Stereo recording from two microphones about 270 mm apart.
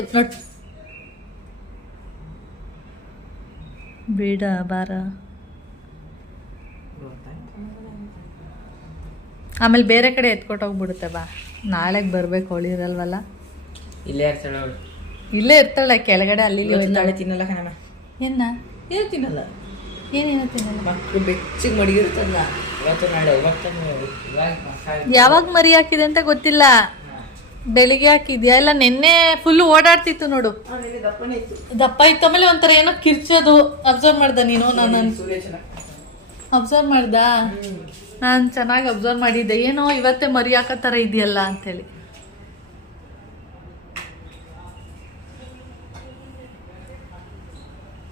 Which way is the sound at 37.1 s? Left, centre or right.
Left.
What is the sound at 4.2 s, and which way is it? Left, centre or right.
Music, centre.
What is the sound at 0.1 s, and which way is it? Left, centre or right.
Speech, centre.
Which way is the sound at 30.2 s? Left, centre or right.
Centre.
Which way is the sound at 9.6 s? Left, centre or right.
Centre.